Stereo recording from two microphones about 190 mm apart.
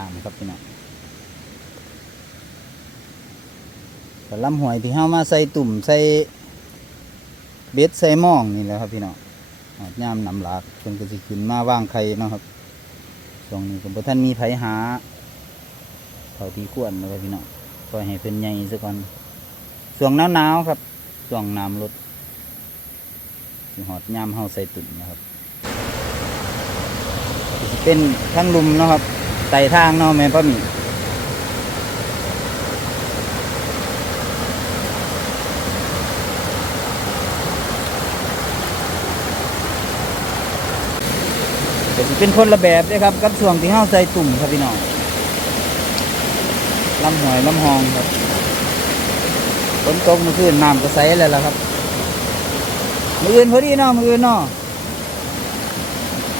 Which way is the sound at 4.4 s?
15° right (ahead or behind).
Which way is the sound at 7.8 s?
20° right (ahead or behind).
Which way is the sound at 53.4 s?
10° right (ahead or behind).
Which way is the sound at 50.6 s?
15° right (ahead or behind).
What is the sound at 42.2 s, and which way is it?
Speech, 10° right (ahead or behind).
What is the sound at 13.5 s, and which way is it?
Speech, 15° right (ahead or behind).